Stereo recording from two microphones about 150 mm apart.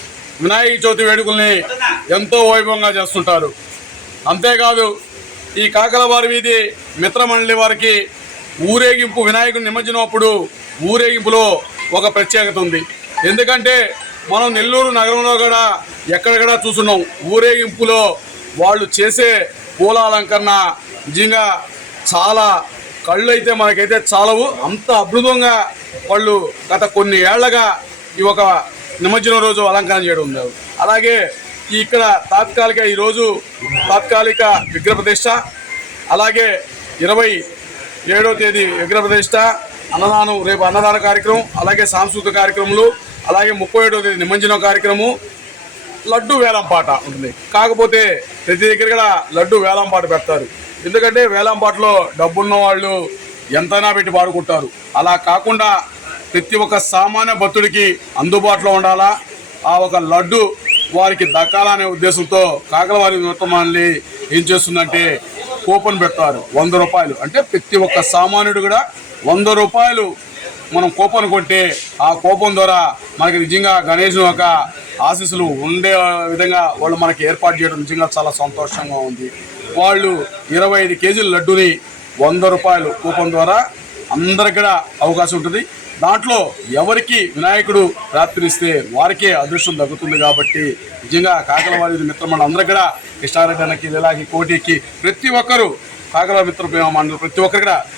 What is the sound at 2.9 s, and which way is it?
A man's voice, 40° right (ahead or behind).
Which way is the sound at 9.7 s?
45° right (ahead or behind).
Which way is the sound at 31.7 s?
45° right (ahead or behind).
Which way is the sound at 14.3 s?
45° right (ahead or behind).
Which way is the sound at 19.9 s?
40° right (ahead or behind).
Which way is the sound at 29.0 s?
40° right (ahead or behind).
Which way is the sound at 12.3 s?
15° right (ahead or behind).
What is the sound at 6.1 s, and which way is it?
A man's voice, 40° right (ahead or behind).